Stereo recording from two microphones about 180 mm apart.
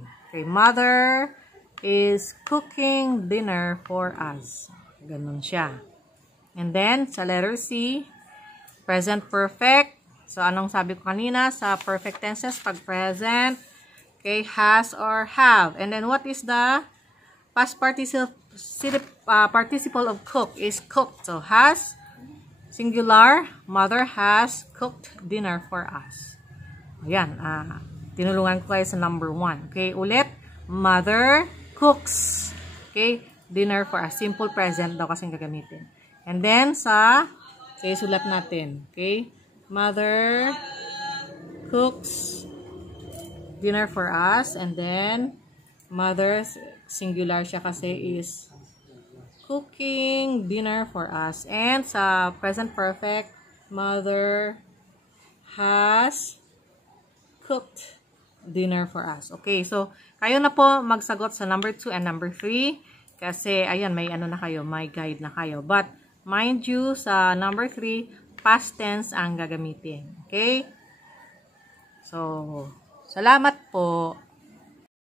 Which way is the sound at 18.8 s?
10° left (ahead or behind).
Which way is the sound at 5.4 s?
10° right (ahead or behind).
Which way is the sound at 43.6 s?
15° left (ahead or behind).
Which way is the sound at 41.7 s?
40° left (ahead or behind).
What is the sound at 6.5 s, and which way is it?
Speech, 5° left (ahead or behind).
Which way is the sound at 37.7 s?
35° left (ahead or behind).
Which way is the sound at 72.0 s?
15° left (ahead or behind).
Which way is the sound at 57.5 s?
35° left (ahead or behind).